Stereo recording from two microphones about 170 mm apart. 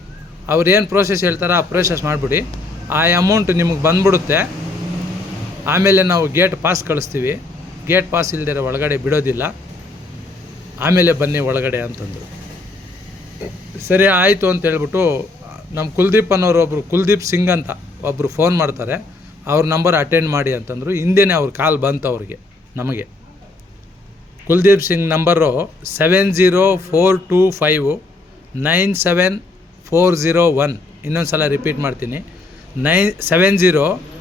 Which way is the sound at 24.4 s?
15° right (ahead or behind).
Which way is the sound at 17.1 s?
20° right (ahead or behind).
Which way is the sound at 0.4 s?
15° right (ahead or behind).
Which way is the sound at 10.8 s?
15° right (ahead or behind).